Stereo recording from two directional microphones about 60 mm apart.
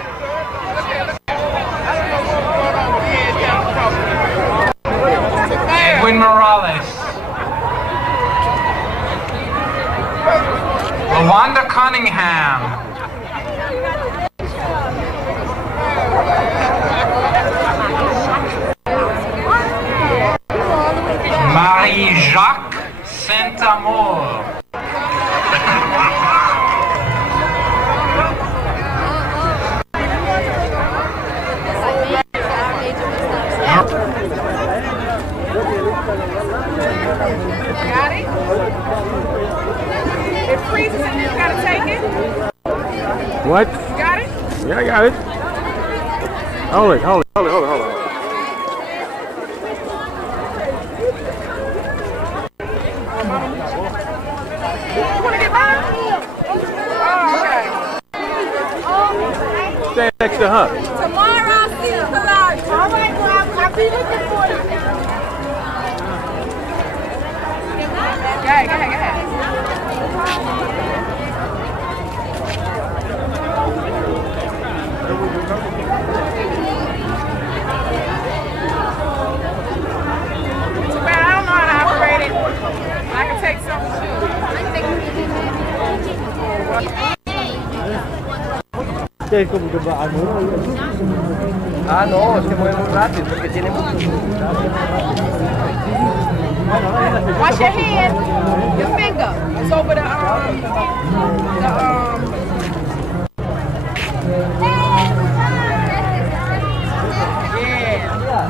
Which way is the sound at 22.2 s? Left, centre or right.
Right.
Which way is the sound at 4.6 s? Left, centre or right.
Centre.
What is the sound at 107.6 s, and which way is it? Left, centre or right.
Vehicle, centre.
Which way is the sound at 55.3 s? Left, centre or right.
Right.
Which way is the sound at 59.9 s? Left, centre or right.
Centre.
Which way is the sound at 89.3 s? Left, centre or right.
Centre.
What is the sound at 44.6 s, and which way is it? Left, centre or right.
Speech, centre.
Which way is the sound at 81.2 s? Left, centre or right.
Centre.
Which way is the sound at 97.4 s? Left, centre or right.
Centre.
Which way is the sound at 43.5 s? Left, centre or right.
Centre.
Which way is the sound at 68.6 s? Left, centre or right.
Centre.